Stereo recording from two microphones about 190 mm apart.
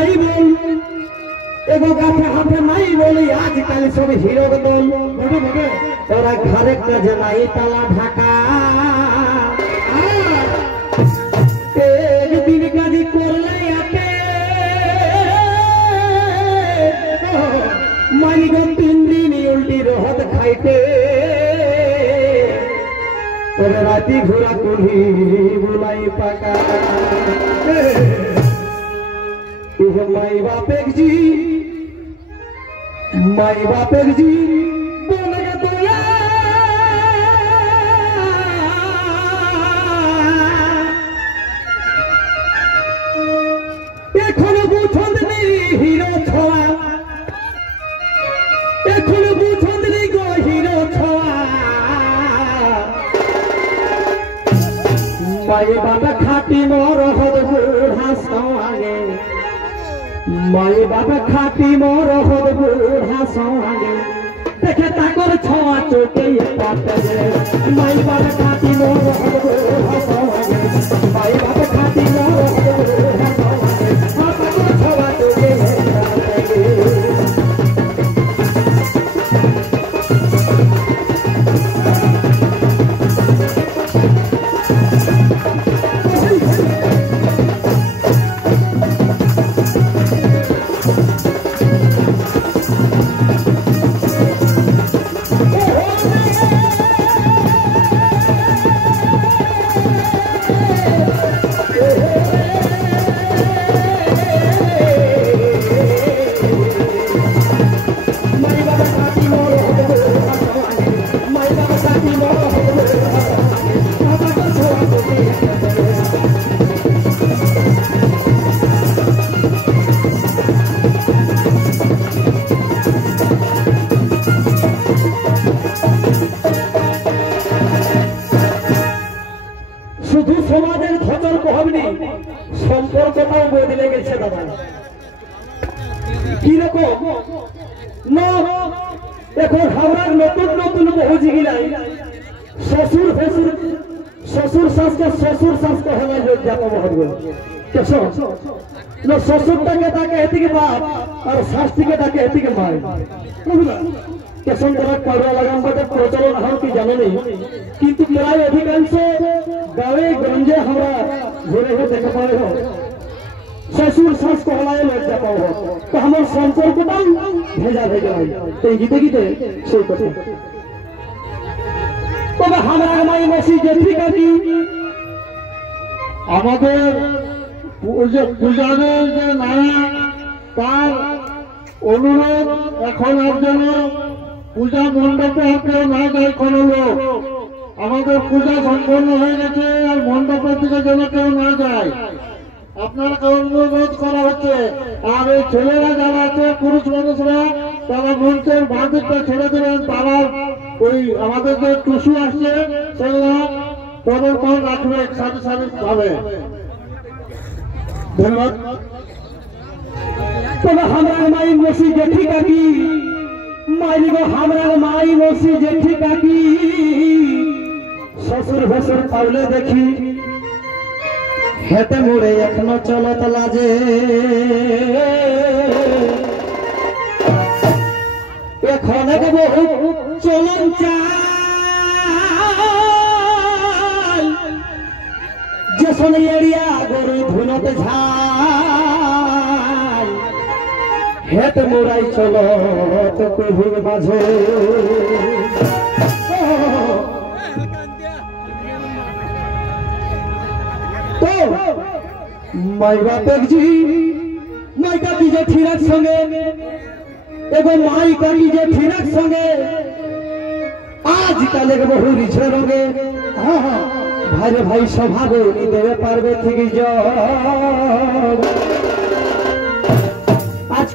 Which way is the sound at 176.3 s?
35° left (ahead or behind).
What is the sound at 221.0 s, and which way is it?
Speech, 35° left (ahead or behind).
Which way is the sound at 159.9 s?
35° left (ahead or behind).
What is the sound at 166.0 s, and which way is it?
A man's voice, 35° left (ahead or behind).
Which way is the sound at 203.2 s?
35° left (ahead or behind).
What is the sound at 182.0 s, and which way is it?
A man's voice, 35° left (ahead or behind).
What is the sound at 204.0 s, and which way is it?
A man's voice, 35° left (ahead or behind).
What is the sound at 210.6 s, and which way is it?
A man's voice, 35° left (ahead or behind).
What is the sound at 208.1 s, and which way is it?
A man's voice, 35° left (ahead or behind).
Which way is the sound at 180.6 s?
35° left (ahead or behind).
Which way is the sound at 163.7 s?
35° left (ahead or behind).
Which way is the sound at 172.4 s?
35° left (ahead or behind).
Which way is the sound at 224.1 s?
35° left (ahead or behind).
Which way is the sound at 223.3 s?
25° right (ahead or behind).